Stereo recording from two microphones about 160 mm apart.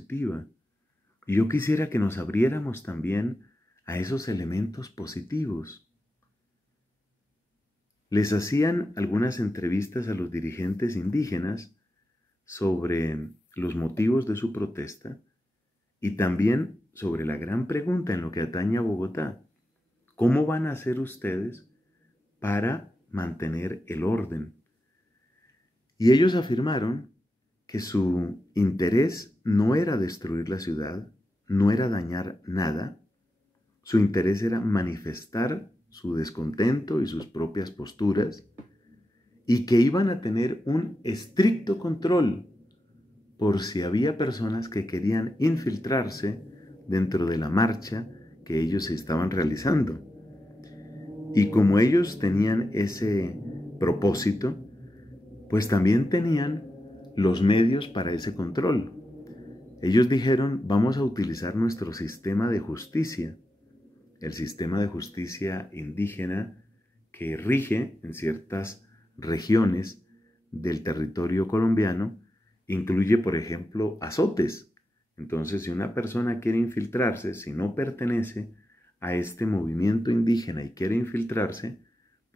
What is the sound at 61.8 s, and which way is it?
Speech, 20° left (ahead or behind).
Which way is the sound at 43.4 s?
25° left (ahead or behind).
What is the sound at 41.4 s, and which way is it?
Speech, 25° left (ahead or behind).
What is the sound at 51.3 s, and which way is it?
Speech, 20° left (ahead or behind).